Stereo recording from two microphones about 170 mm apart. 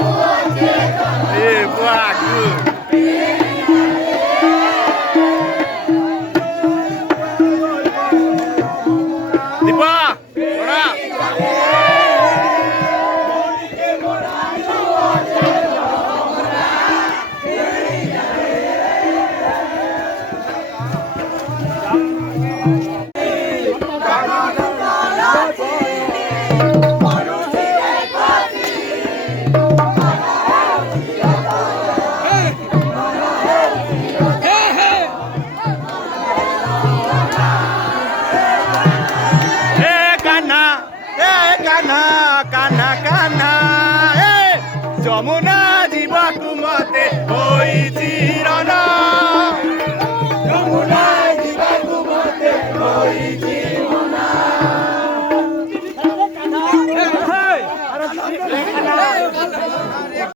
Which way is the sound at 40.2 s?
15° right (ahead or behind).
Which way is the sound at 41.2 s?
25° right (ahead or behind).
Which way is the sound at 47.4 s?
Centre (ahead or behind).